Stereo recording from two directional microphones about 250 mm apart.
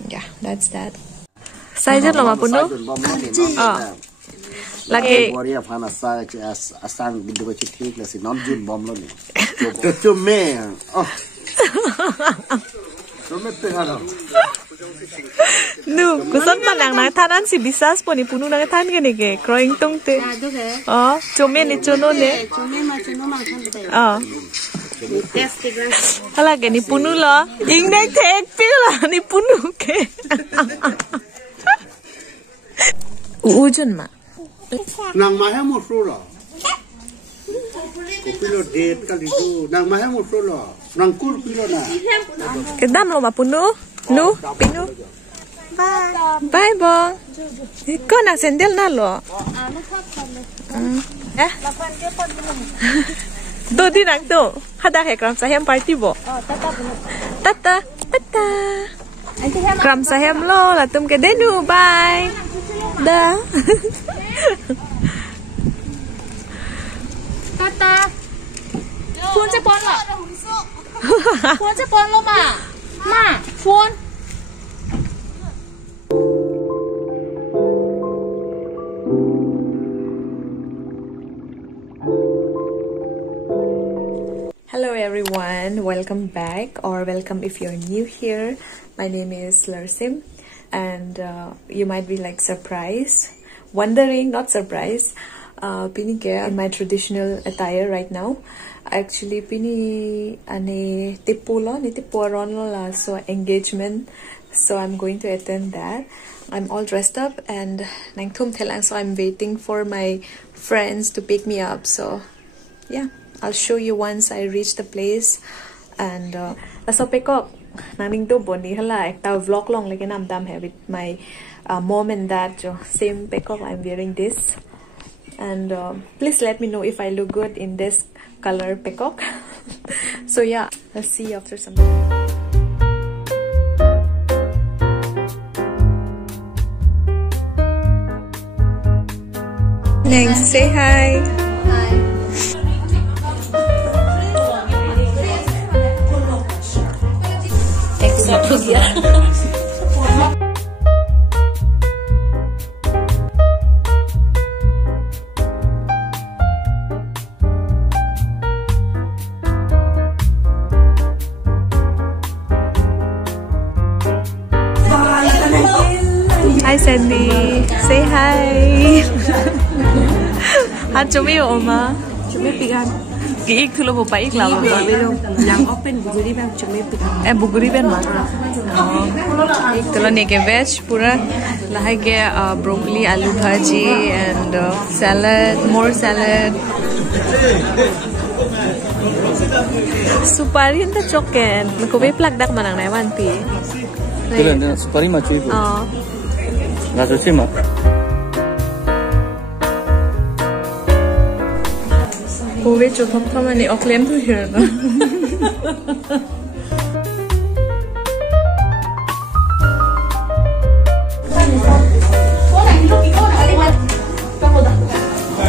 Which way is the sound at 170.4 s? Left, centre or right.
Centre.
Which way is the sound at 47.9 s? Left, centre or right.
Centre.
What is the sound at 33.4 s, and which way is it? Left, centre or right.
Speech, centre.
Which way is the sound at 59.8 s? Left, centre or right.
Centre.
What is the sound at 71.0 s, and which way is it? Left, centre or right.
Speech, centre.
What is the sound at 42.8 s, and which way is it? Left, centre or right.
Speech, centre.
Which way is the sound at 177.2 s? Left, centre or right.
Centre.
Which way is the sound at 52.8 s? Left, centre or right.
Centre.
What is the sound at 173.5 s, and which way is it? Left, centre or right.
A woman's voice, centre.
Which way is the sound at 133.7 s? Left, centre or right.
Centre.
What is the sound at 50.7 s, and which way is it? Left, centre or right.
Speech, centre.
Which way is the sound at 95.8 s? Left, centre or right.
Centre.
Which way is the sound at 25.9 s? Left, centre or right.
Centre.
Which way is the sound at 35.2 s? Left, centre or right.
Left.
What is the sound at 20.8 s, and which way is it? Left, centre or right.
A woman's voice, centre.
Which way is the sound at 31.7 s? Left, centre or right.
Centre.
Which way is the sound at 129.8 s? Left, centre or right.
Centre.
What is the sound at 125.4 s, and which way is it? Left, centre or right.
A woman's voice, centre.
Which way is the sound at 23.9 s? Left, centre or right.
Centre.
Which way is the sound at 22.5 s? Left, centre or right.
Left.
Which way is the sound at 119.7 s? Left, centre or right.
Centre.